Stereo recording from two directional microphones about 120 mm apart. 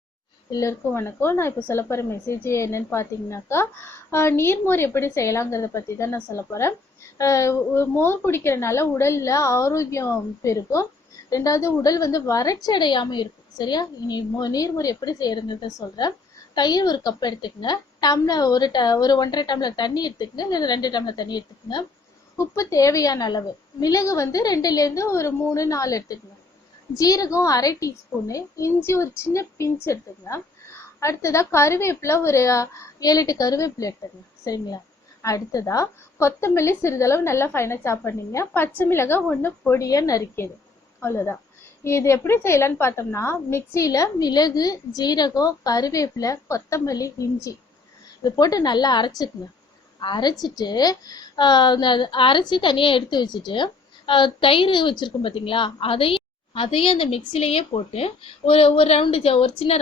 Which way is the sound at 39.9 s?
30° left (ahead or behind).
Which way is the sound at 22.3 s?
25° left (ahead or behind).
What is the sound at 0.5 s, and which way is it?
A woman's voice, 25° left (ahead or behind).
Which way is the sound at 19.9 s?
35° left (ahead or behind).